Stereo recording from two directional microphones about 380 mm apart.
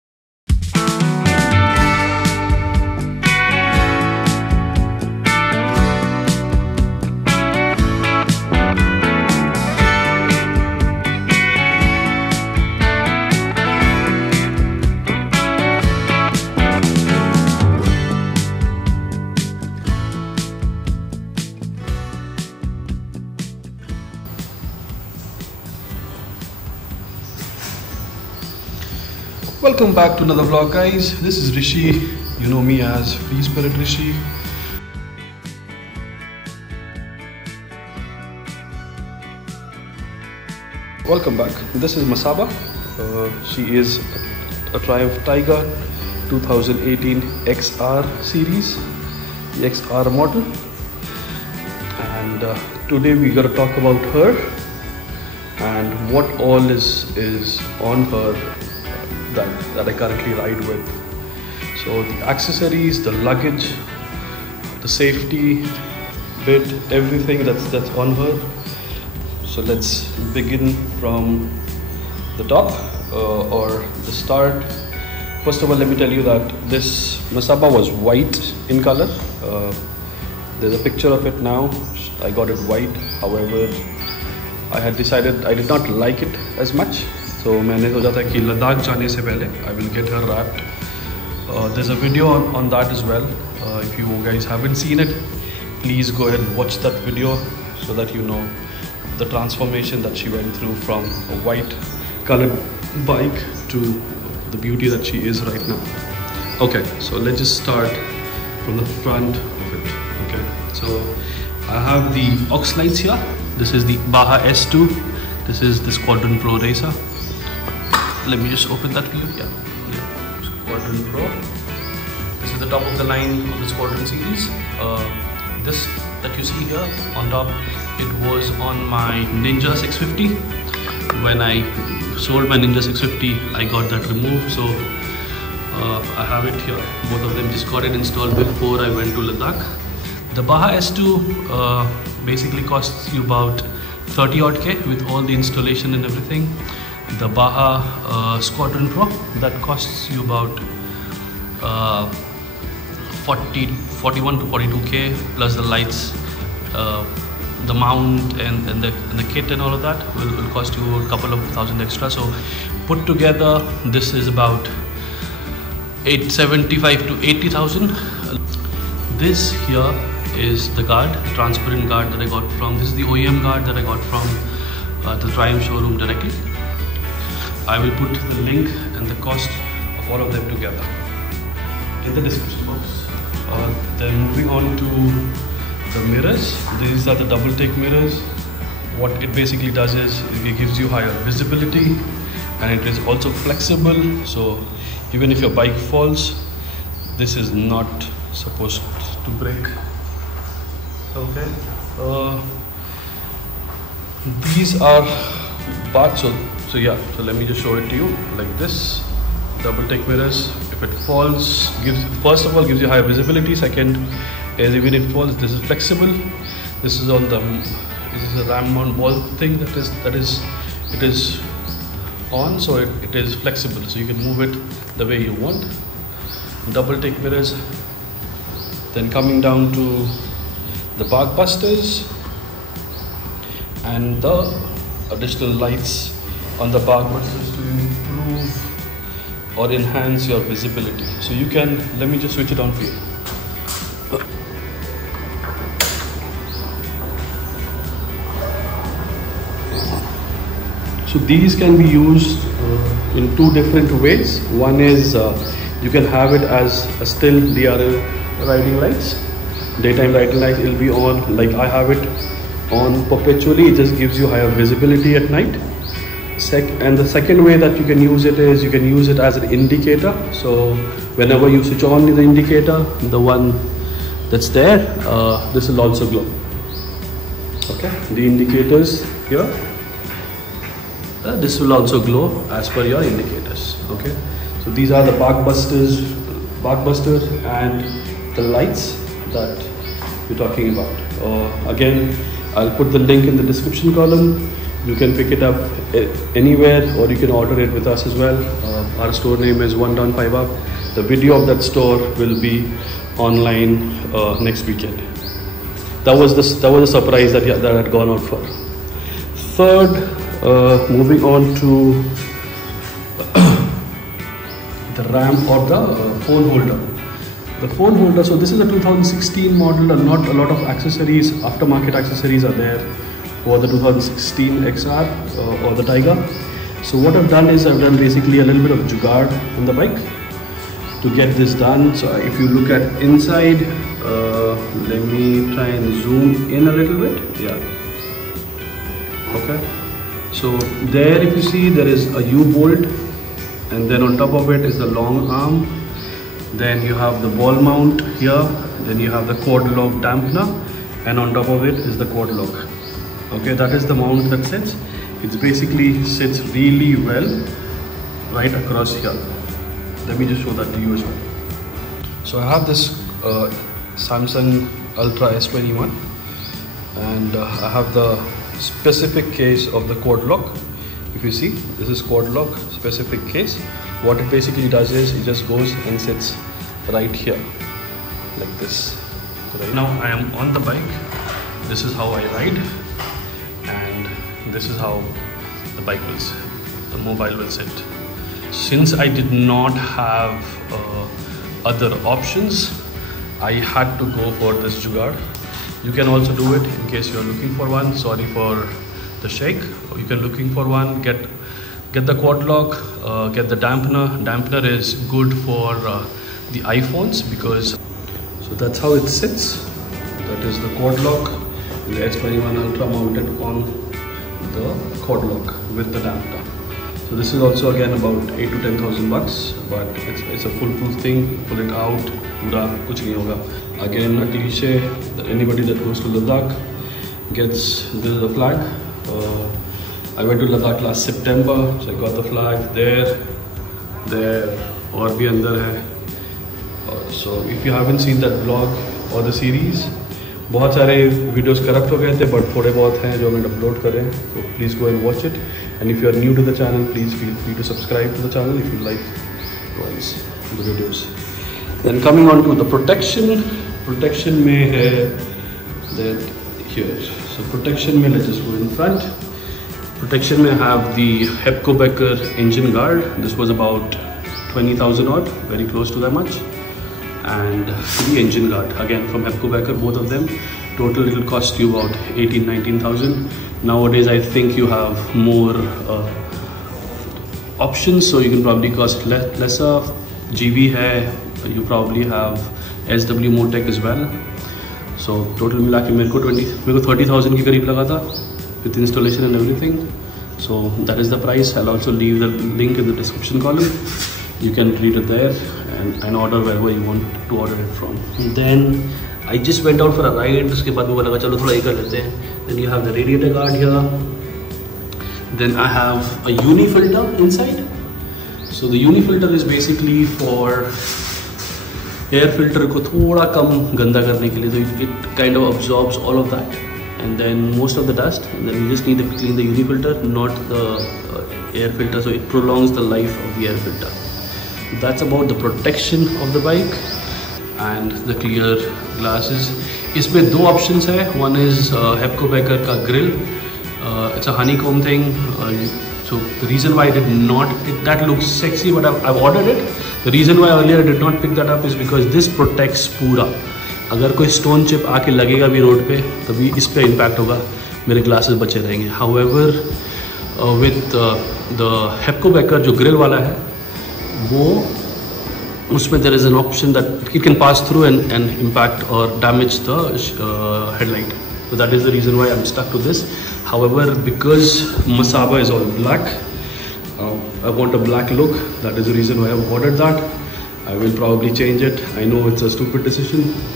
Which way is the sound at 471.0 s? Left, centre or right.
Centre.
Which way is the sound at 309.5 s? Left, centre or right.
Centre.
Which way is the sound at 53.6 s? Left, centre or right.
Centre.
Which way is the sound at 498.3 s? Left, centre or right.
Centre.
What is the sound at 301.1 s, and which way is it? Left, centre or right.
A man's voice, centre.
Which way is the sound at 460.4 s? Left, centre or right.
Centre.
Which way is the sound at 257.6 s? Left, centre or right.
Centre.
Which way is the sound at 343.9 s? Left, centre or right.
Centre.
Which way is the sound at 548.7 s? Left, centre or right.
Centre.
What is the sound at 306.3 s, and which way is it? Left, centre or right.
A man's voice, centre.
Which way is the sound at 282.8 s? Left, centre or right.
Centre.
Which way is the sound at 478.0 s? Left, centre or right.
Centre.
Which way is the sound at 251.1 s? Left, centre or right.
Centre.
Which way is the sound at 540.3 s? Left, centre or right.
Centre.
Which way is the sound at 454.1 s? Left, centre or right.
Centre.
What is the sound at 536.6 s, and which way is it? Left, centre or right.
A man's voice, centre.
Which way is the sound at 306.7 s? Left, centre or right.
Centre.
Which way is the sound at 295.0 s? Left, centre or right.
Centre.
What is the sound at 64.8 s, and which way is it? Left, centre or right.
Speech, centre.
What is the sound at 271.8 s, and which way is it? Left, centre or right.
A man's voice, centre.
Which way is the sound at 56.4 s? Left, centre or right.
Centre.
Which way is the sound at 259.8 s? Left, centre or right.
Centre.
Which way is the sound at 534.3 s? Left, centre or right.
Centre.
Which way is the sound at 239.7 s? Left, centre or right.
Centre.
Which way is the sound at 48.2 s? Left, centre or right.
Centre.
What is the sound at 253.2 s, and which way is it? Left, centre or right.
A man's voice, centre.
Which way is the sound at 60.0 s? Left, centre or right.
Centre.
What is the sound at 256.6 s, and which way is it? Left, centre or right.
A man's voice, centre.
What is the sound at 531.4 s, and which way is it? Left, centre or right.
A man's voice, centre.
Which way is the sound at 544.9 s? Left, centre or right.
Centre.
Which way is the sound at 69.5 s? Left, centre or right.
Centre.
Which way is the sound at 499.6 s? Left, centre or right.
Centre.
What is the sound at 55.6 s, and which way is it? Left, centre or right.
Music, centre.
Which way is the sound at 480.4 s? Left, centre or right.
Centre.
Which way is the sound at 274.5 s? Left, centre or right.
Centre.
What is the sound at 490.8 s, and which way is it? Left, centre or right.
A man's voice, centre.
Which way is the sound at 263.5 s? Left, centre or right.
Centre.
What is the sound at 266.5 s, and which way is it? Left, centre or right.
A man's voice, centre.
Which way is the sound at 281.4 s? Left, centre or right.
Centre.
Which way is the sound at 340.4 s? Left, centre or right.
Centre.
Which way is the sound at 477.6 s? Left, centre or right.
Centre.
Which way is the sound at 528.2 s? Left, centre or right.
Centre.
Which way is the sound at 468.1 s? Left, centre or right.
Centre.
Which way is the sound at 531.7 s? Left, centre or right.
Centre.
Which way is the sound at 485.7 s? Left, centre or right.
Centre.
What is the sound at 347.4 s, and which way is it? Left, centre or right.
A man's voice, centre.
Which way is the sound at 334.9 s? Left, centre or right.
Centre.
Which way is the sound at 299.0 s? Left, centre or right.
Centre.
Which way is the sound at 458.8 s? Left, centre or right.
Centre.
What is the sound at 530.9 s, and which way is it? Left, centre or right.
A man's voice, centre.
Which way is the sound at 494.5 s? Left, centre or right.
Centre.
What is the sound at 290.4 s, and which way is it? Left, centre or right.
A man's voice, centre.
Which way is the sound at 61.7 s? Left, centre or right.
Centre.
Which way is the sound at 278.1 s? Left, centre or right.
Centre.